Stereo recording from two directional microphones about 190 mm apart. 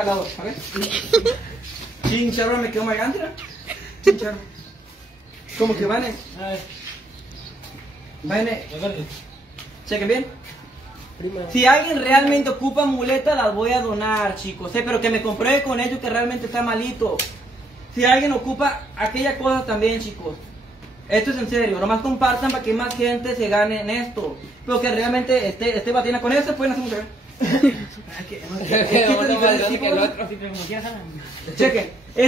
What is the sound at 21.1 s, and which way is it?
A man's voice, centre (ahead or behind).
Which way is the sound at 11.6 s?
5° left (ahead or behind).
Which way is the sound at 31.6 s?
Centre (ahead or behind).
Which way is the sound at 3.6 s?
Centre (ahead or behind).